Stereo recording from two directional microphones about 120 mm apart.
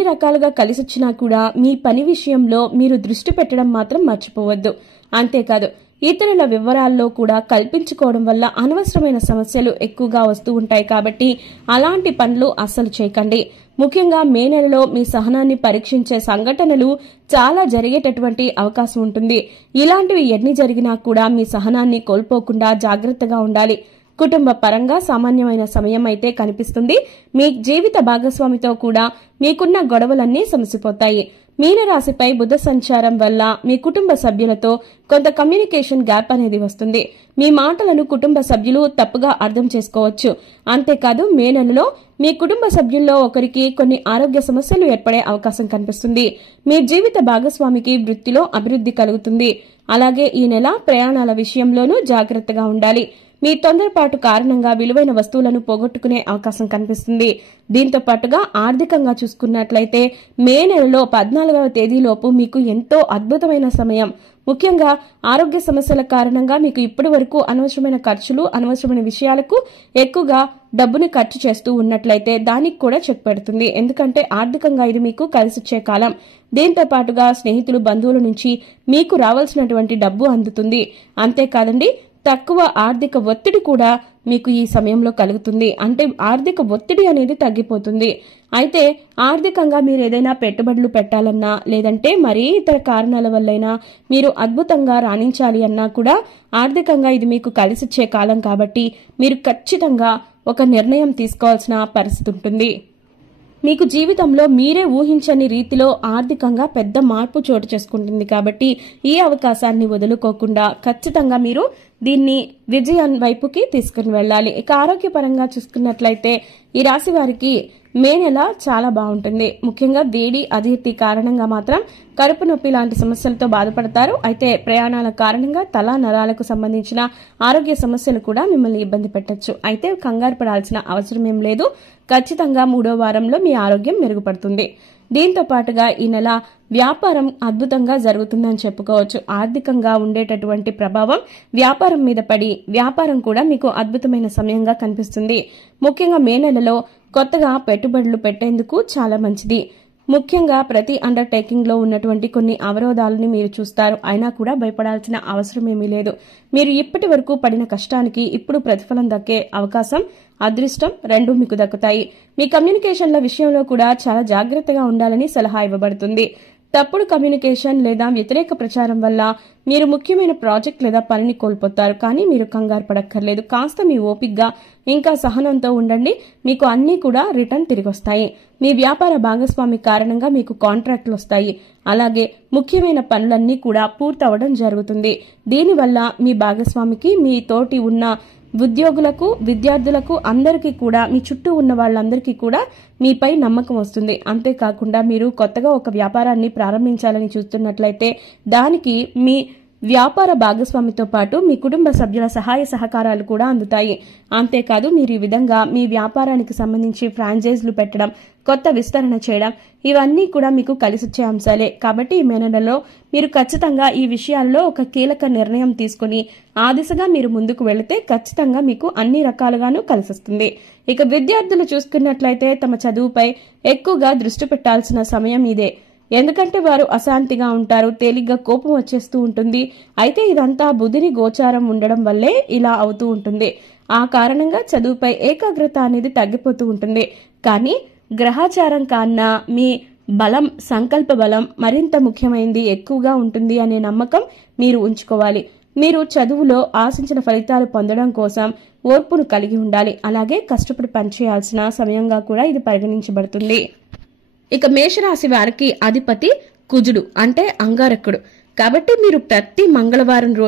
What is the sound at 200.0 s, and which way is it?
A woman's voice, 30° right (ahead or behind).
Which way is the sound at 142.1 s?
30° right (ahead or behind).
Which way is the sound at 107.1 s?
55° right (ahead or behind).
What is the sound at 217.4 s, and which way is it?
A woman's voice, 30° right (ahead or behind).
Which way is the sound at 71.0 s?
35° right (ahead or behind).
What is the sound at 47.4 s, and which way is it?
A woman's voice, 35° right (ahead or behind).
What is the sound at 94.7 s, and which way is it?
A woman's voice, 40° right (ahead or behind).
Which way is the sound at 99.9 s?
30° right (ahead or behind).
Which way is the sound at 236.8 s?
40° right (ahead or behind).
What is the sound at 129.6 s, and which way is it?
Speech, 20° right (ahead or behind).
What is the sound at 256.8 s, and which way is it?
Speech, 55° right (ahead or behind).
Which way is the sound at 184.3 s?
35° right (ahead or behind).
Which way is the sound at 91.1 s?
55° right (ahead or behind).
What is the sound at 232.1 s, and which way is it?
A woman's voice, 50° right (ahead or behind).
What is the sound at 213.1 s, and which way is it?
A woman's voice, 30° right (ahead or behind).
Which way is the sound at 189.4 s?
30° right (ahead or behind).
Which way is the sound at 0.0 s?
35° right (ahead or behind).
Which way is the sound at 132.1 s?
20° right (ahead or behind).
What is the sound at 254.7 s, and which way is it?
Speech, 65° right (ahead or behind).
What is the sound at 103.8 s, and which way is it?
A woman's voice, 40° right (ahead or behind).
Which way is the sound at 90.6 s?
40° right (ahead or behind).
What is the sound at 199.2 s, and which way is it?
Speech, 20° right (ahead or behind).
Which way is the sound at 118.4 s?
35° right (ahead or behind).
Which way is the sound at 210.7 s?
35° right (ahead or behind).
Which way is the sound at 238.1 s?
20° right (ahead or behind).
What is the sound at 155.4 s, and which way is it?
A woman's voice, 30° right (ahead or behind).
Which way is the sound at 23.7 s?
35° right (ahead or behind).